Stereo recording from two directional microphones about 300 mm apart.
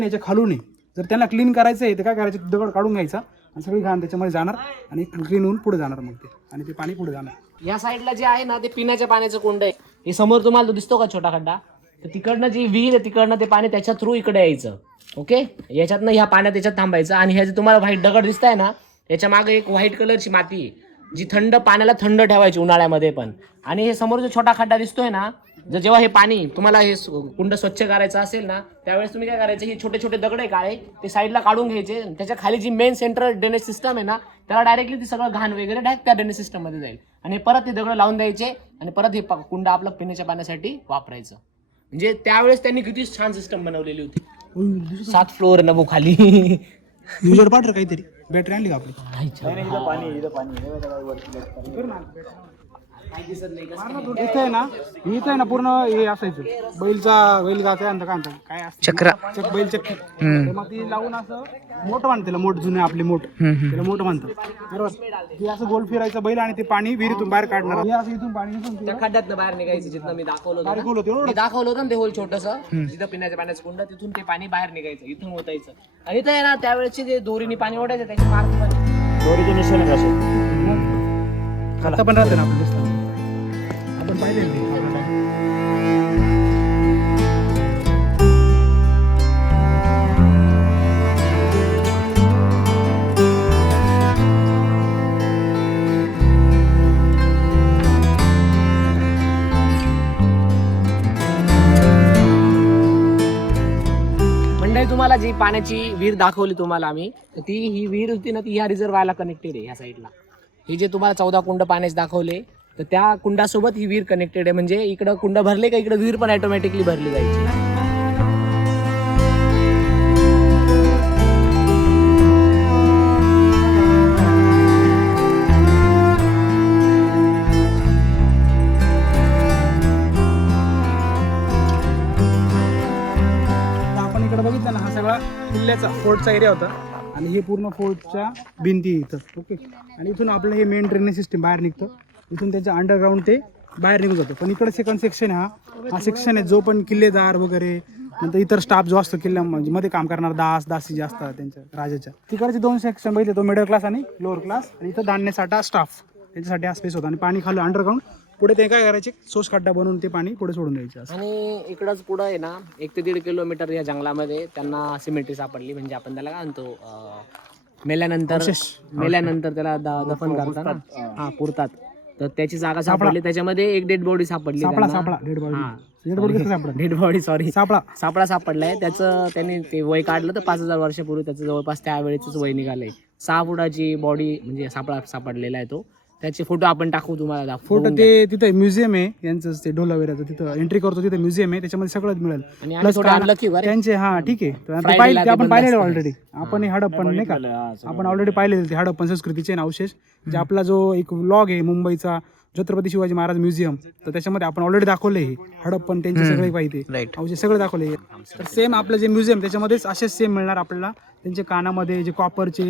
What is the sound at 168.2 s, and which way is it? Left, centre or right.
Speech, left.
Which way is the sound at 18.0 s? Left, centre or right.
Centre.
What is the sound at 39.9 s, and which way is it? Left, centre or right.
Speech, right.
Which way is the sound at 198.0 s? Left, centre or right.
Centre.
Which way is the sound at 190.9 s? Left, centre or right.
Centre.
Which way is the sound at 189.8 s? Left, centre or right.
Centre.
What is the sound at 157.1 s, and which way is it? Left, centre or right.
Speech, centre.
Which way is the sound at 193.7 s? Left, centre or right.
Centre.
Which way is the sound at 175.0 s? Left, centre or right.
Left.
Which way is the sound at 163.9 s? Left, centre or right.
Centre.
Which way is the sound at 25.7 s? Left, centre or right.
Centre.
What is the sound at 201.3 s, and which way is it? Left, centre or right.
A man's voice, centre.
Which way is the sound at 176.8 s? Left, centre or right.
Centre.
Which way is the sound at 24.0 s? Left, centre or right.
Centre.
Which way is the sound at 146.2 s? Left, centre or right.
Left.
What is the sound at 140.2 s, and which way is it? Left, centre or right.
Speech, left.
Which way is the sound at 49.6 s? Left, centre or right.
Centre.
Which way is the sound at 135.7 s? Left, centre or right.
Right.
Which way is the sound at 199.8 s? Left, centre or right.
Centre.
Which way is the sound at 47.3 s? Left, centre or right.
Left.